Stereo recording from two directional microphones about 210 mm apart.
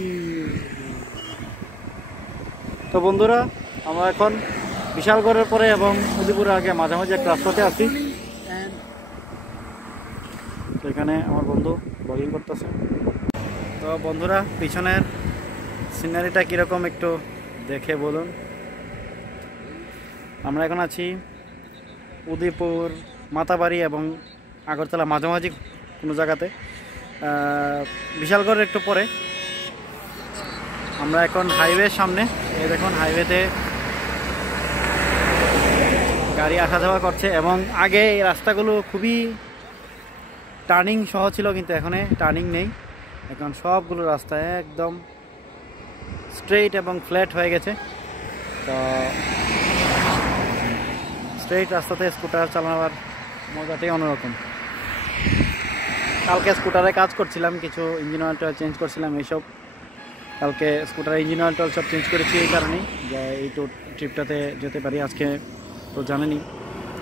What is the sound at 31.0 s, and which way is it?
Speech, 5° left (ahead or behind).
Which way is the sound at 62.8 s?
30° right (ahead or behind).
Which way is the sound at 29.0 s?
60° left (ahead or behind).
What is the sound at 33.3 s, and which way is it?
Vehicle, 5° left (ahead or behind).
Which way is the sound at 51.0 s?
30° right (ahead or behind).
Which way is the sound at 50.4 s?
45° right (ahead or behind).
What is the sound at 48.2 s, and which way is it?
Vehicle, 45° left (ahead or behind).